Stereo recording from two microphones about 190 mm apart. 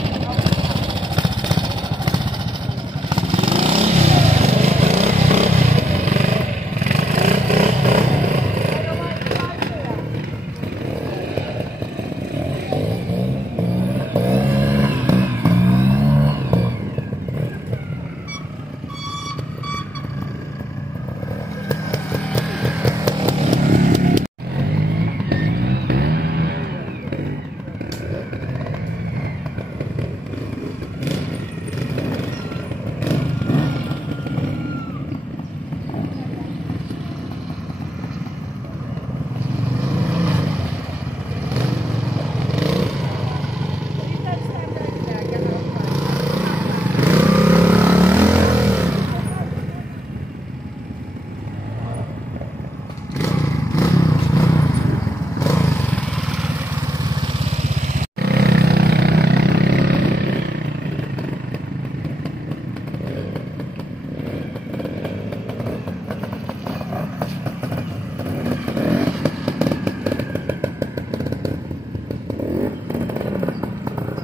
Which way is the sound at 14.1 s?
10° right (ahead or behind).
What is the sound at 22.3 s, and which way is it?
Vehicle, centre (ahead or behind).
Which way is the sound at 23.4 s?
40° right (ahead or behind).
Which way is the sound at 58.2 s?
55° right (ahead or behind).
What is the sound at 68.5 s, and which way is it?
Vehicle, 10° right (ahead or behind).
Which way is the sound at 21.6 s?
15° left (ahead or behind).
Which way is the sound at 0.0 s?
30° right (ahead or behind).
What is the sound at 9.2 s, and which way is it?
Vehicle, 50° right (ahead or behind).